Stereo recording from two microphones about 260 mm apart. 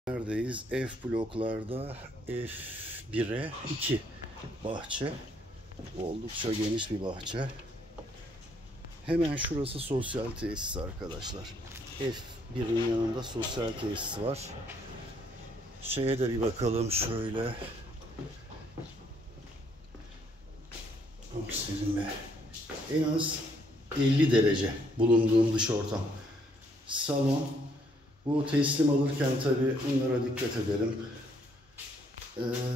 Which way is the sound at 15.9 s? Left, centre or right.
Right.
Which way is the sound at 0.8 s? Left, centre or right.
Centre.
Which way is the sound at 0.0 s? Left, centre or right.
Centre.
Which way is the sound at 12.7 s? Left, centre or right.
Centre.